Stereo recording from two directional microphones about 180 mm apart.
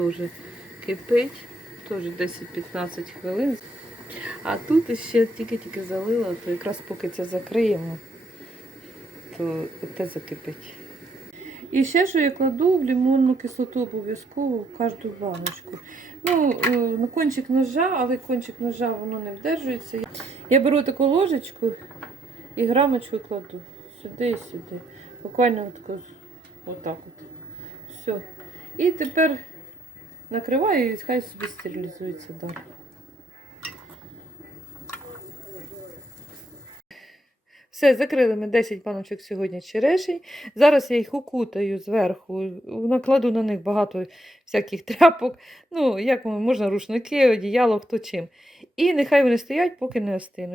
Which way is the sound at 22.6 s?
35° right (ahead or behind).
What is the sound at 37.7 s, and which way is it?
A woman's voice, centre (ahead or behind).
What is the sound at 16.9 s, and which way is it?
Speech, 50° right (ahead or behind).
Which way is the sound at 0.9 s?
5° right (ahead or behind).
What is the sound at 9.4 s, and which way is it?
Speech, 5° right (ahead or behind).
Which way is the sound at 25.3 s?
35° right (ahead or behind).